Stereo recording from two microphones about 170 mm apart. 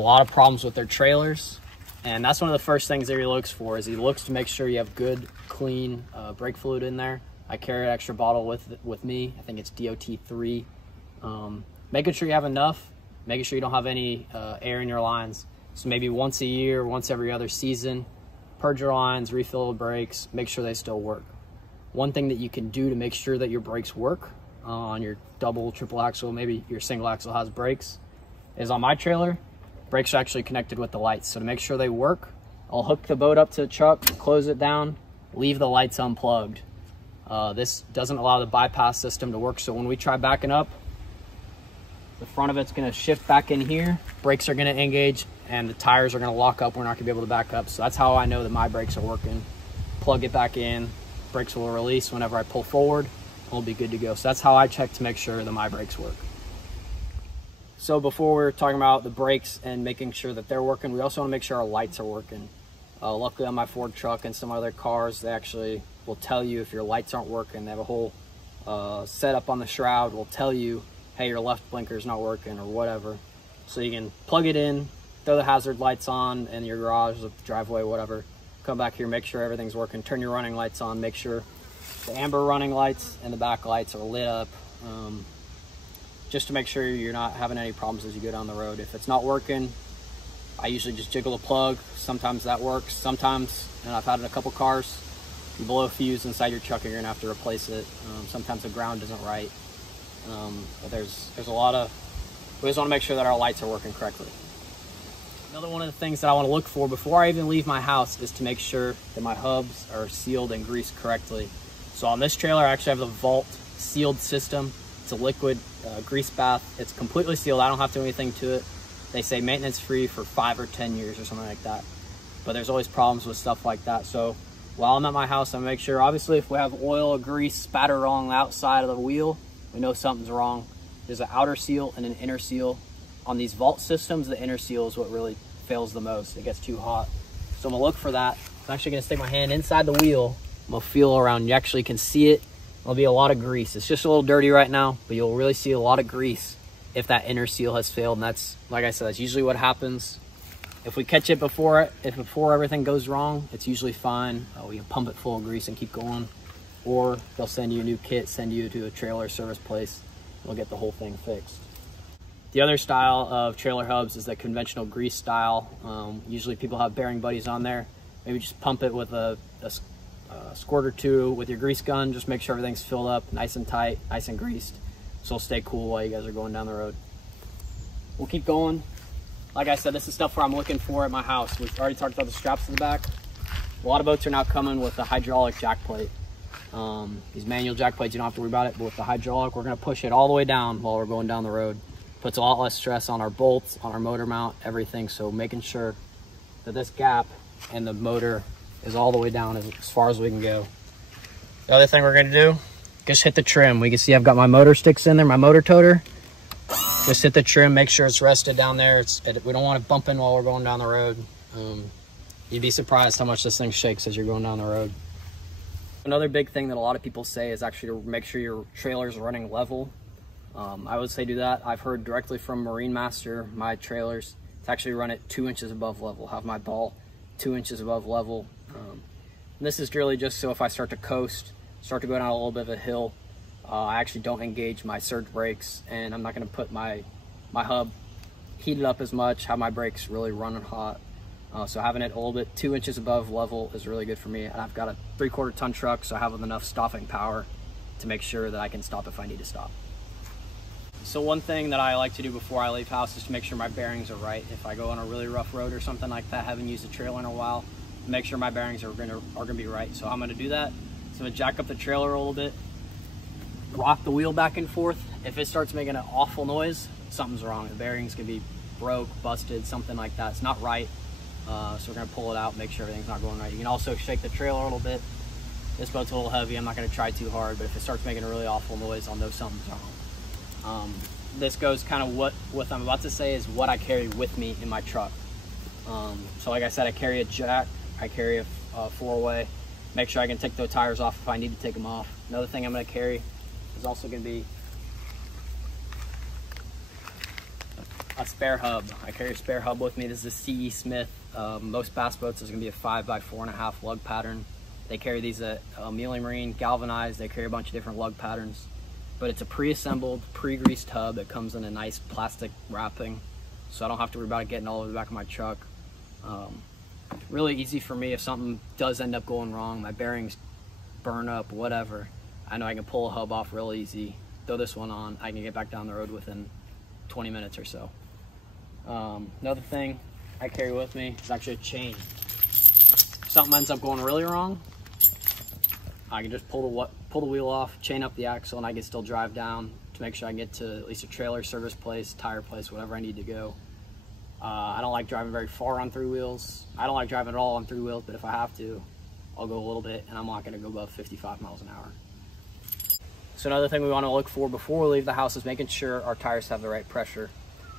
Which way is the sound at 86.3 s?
5° left (ahead or behind).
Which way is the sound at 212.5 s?
40° right (ahead or behind).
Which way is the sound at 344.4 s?
5° left (ahead or behind).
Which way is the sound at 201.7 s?
20° right (ahead or behind).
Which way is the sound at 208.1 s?
30° right (ahead or behind).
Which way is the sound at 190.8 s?
Centre (ahead or behind).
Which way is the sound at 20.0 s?
55° left (ahead or behind).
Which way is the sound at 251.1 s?
5° left (ahead or behind).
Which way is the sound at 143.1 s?
5° left (ahead or behind).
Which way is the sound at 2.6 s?
Centre (ahead or behind).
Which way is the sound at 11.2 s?
10° left (ahead or behind).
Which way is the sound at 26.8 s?
15° left (ahead or behind).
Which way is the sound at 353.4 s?
Centre (ahead or behind).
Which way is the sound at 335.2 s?
5° left (ahead or behind).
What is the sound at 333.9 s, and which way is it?
Keys jangling, 5° left (ahead or behind).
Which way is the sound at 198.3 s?
20° right (ahead or behind).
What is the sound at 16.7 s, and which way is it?
Speech, 15° left (ahead or behind).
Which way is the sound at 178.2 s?
5° left (ahead or behind).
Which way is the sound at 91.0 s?
5° left (ahead or behind).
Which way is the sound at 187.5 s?
Centre (ahead or behind).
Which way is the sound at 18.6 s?
15° left (ahead or behind).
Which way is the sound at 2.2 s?
15° left (ahead or behind).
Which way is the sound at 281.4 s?
10° left (ahead or behind).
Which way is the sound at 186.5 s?
5° left (ahead or behind).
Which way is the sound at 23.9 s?
15° left (ahead or behind).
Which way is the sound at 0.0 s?
30° left (ahead or behind).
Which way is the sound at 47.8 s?
10° left (ahead or behind).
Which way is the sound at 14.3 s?
10° left (ahead or behind).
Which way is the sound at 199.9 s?
35° right (ahead or behind).